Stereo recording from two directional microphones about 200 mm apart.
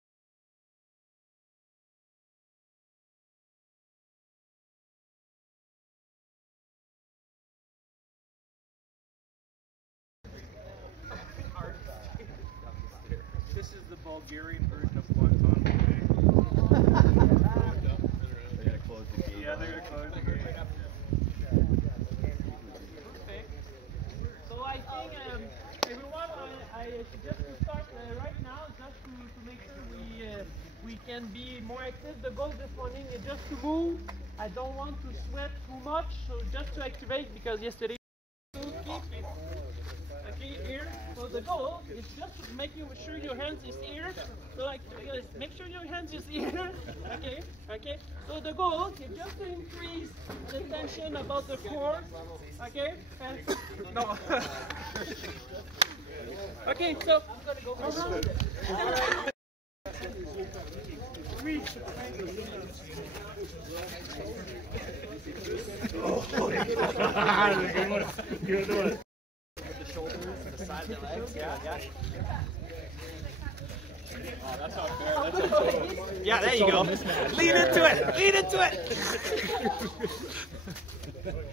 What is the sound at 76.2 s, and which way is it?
A man's voice, 5° right (ahead or behind).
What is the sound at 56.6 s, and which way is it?
Speech, 60° right (ahead or behind).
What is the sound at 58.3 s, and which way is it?
Speech, 35° left (ahead or behind).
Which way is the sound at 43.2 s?
10° left (ahead or behind).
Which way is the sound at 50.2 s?
10° right (ahead or behind).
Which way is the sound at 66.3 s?
5° left (ahead or behind).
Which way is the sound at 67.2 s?
Centre (ahead or behind).